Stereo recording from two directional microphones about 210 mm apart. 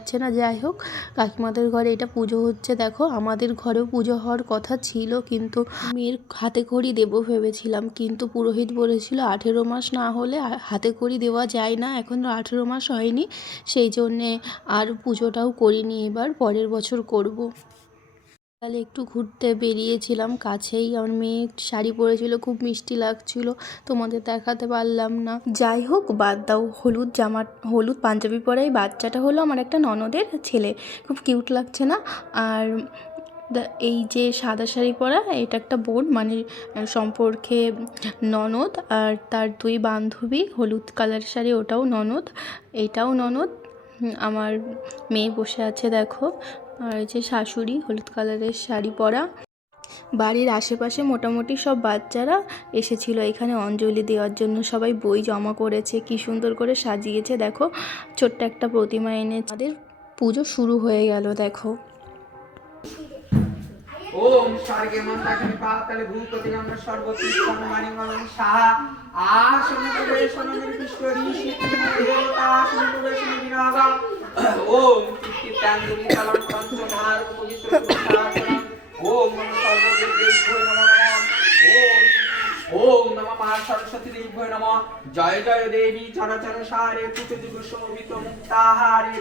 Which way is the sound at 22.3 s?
15° left (ahead or behind).